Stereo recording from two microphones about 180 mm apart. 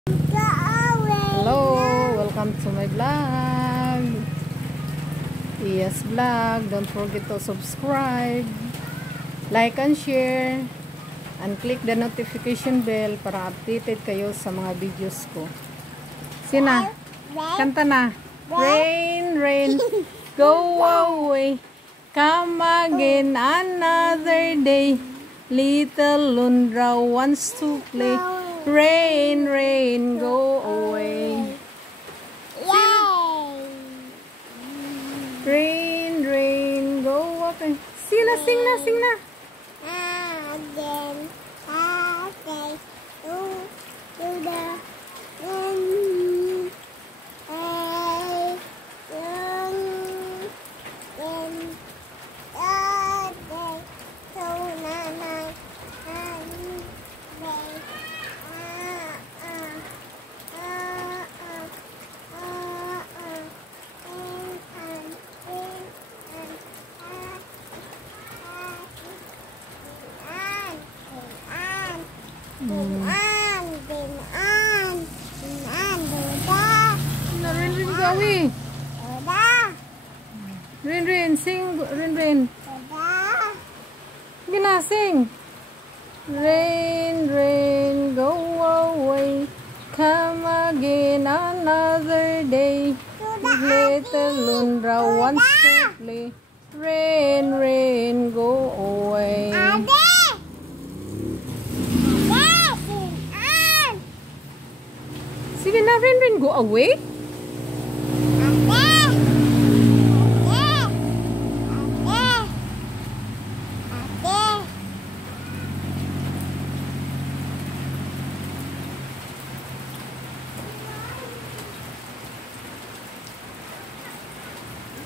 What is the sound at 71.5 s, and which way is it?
Cat, 10° left (ahead or behind).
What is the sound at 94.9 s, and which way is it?
Babbling, 15° right (ahead or behind).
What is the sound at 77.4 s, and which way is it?
Vehicle, centre (ahead or behind).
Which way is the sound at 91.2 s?
25° right (ahead or behind).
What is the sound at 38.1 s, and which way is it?
Speech, 10° left (ahead or behind).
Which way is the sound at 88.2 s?
15° right (ahead or behind).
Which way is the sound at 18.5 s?
15° right (ahead or behind).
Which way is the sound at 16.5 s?
5° left (ahead or behind).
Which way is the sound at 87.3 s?
25° right (ahead or behind).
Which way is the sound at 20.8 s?
5° right (ahead or behind).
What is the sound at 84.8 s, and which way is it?
Speech, 10° right (ahead or behind).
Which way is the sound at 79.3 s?
10° left (ahead or behind).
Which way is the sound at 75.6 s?
20° left (ahead or behind).